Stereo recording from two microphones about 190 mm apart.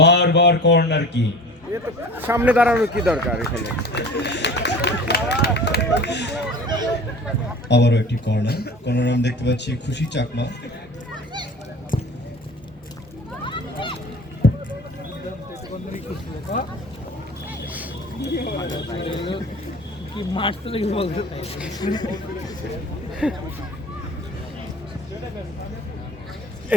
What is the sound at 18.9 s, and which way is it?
Speech, 30° left (ahead or behind).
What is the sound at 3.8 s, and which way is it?
Run, 60° left (ahead or behind).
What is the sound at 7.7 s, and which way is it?
Speech, 65° left (ahead or behind).